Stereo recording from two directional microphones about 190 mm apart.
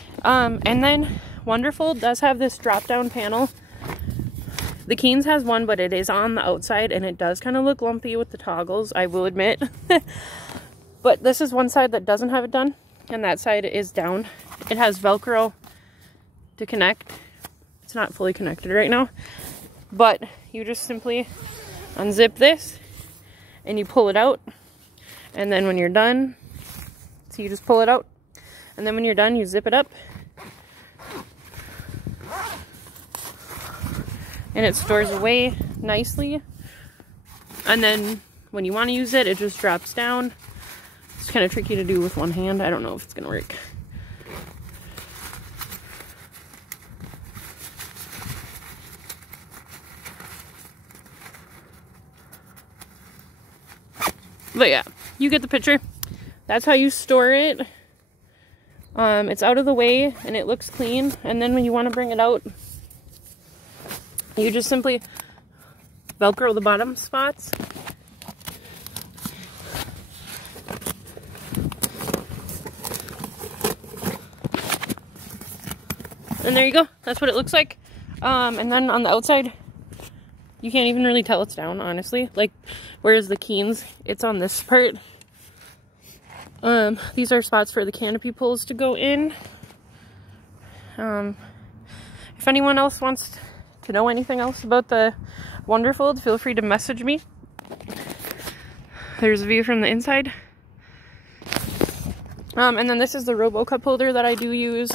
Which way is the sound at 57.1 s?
20° left (ahead or behind).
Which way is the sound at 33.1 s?
25° right (ahead or behind).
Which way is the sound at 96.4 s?
5° left (ahead or behind).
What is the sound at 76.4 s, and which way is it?
Speech, 10° left (ahead or behind).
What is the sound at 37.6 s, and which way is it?
Speech, 5° left (ahead or behind).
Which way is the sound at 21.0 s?
5° left (ahead or behind).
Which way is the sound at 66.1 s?
15° left (ahead or behind).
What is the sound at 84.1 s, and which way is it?
Speech, 15° left (ahead or behind).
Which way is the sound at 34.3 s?
5° right (ahead or behind).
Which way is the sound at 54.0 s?
Centre (ahead or behind).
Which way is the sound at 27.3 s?
15° right (ahead or behind).